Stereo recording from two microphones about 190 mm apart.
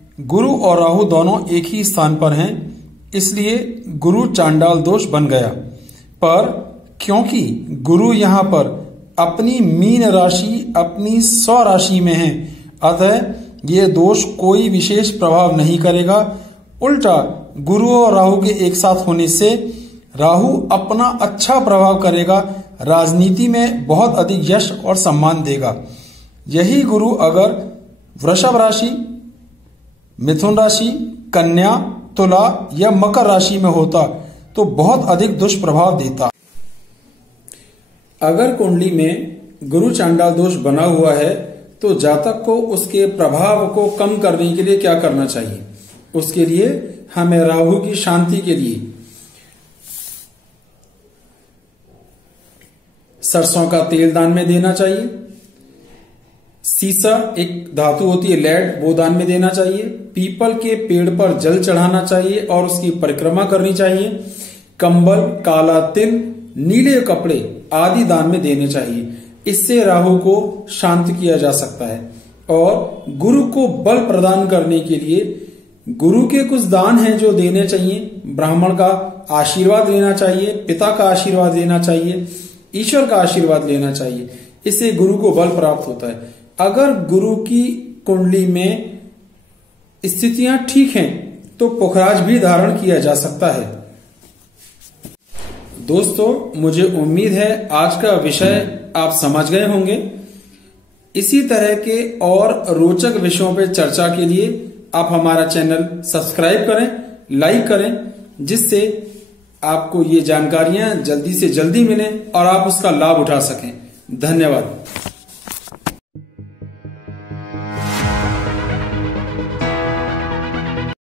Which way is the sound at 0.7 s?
30° right (ahead or behind).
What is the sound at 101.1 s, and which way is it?
A man's voice, centre (ahead or behind).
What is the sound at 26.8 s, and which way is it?
A man's voice, 30° right (ahead or behind).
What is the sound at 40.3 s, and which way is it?
A man's voice, centre (ahead or behind).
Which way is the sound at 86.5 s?
Centre (ahead or behind).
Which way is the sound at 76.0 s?
Centre (ahead or behind).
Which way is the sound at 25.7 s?
35° right (ahead or behind).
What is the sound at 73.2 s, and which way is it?
Speech, centre (ahead or behind).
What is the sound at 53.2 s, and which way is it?
A man's voice, centre (ahead or behind).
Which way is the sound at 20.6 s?
30° right (ahead or behind).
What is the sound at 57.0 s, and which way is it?
A man's voice, 5° right (ahead or behind).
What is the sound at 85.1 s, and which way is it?
A man's voice, centre (ahead or behind).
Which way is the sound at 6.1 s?
30° right (ahead or behind).